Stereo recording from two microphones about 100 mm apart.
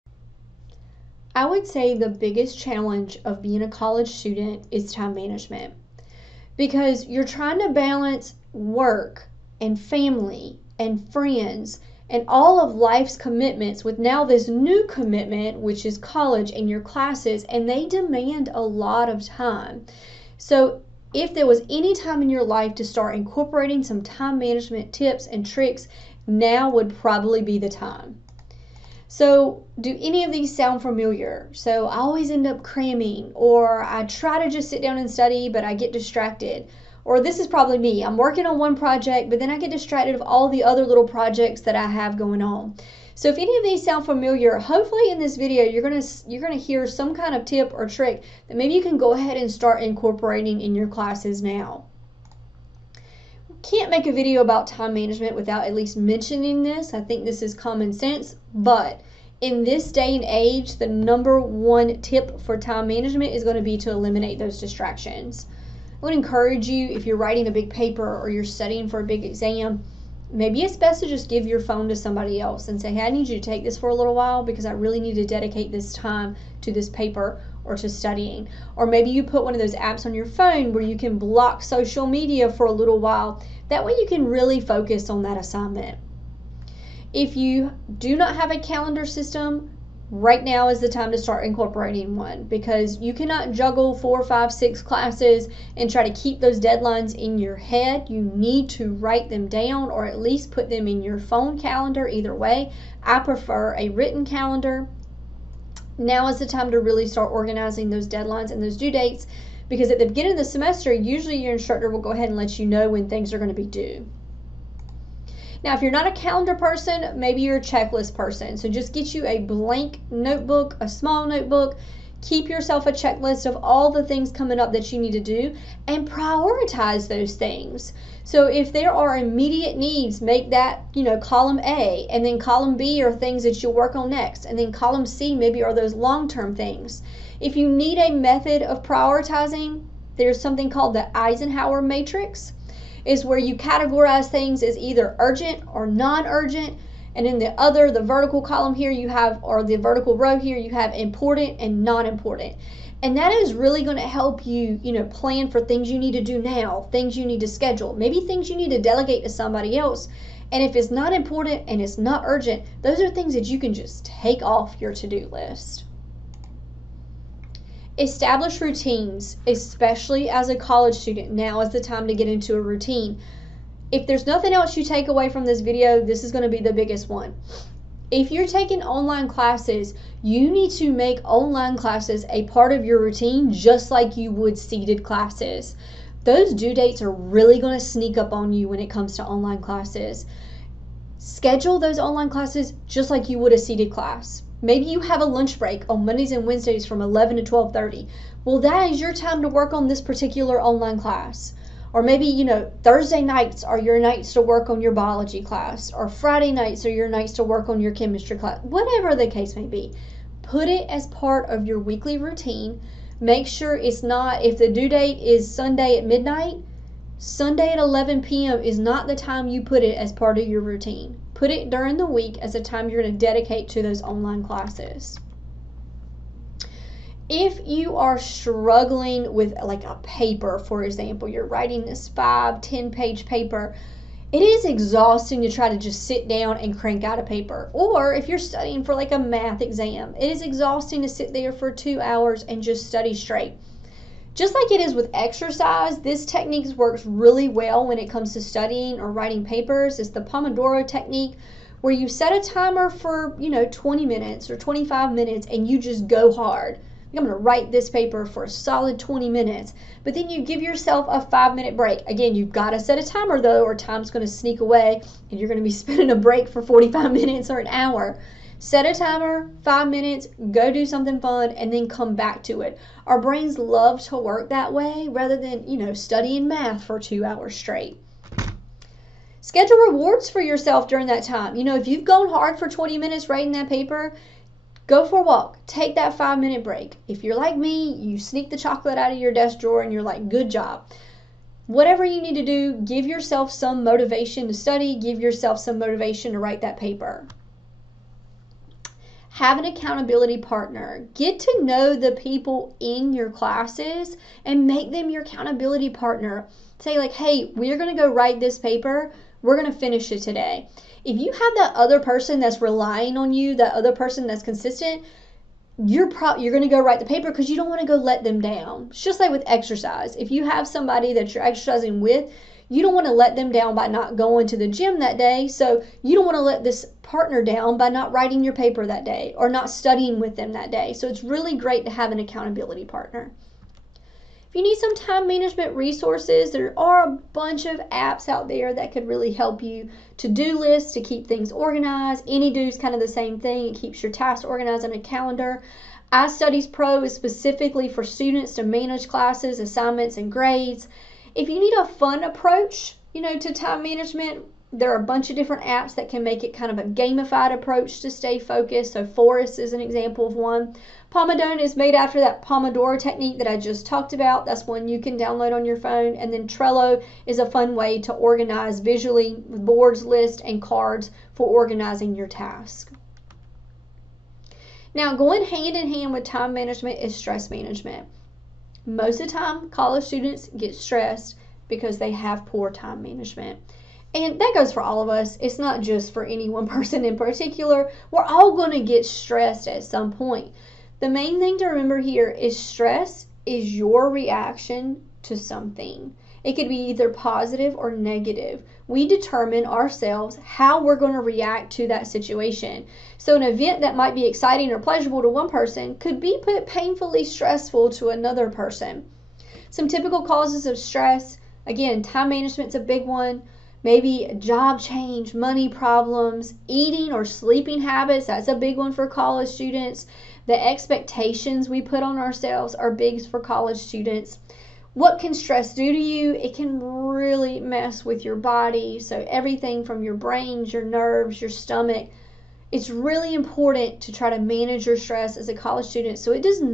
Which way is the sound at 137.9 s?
5° left (ahead or behind).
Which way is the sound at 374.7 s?
10° left (ahead or behind).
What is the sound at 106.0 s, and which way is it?
A woman's voice, 5° left (ahead or behind).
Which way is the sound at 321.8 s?
Centre (ahead or behind).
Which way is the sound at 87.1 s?
5° left (ahead or behind).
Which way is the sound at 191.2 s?
Centre (ahead or behind).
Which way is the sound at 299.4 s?
10° left (ahead or behind).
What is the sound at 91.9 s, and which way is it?
A woman's voice, 5° left (ahead or behind).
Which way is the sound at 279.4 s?
5° left (ahead or behind).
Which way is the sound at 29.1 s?
5° left (ahead or behind).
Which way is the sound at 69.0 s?
Centre (ahead or behind).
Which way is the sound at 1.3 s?
Centre (ahead or behind).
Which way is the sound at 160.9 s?
5° left (ahead or behind).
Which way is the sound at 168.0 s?
5° left (ahead or behind).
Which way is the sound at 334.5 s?
5° left (ahead or behind).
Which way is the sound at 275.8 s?
Centre (ahead or behind).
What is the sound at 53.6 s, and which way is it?
A woman's voice, 5° left (ahead or behind).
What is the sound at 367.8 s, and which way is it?
A woman's voice, 10° left (ahead or behind).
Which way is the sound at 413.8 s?
10° left (ahead or behind).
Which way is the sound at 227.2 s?
5° left (ahead or behind).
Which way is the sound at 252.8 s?
5° left (ahead or behind).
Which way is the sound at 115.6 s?
5° left (ahead or behind).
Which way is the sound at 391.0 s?
10° left (ahead or behind).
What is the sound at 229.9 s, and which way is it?
A woman's voice, centre (ahead or behind).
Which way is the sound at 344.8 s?
10° left (ahead or behind).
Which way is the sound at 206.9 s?
Centre (ahead or behind).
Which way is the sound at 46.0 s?
5° left (ahead or behind).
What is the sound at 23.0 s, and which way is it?
Speech, centre (ahead or behind).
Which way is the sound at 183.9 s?
5° left (ahead or behind).